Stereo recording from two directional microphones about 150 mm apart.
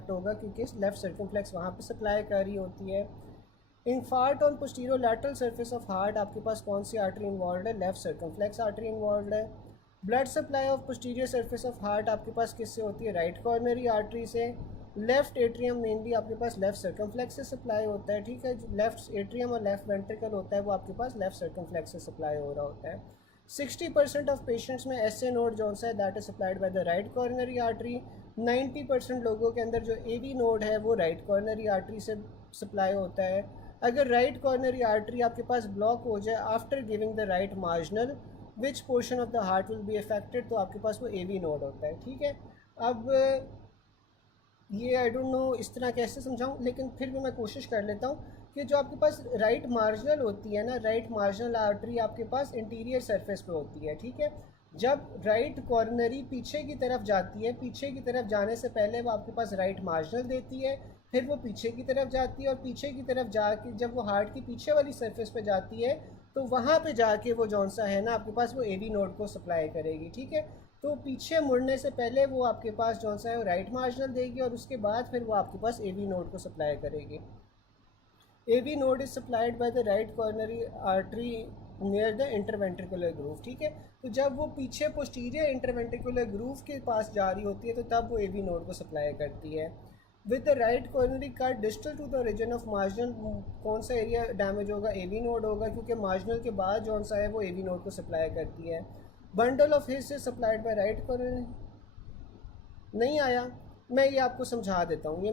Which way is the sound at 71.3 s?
35° left (ahead or behind).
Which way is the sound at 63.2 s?
30° left (ahead or behind).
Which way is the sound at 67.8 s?
35° left (ahead or behind).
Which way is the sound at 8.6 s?
45° left (ahead or behind).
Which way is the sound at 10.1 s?
35° left (ahead or behind).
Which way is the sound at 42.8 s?
30° left (ahead or behind).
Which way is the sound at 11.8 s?
35° left (ahead or behind).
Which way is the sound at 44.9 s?
30° left (ahead or behind).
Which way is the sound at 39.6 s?
30° left (ahead or behind).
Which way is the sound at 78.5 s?
30° left (ahead or behind).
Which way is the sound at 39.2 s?
45° left (ahead or behind).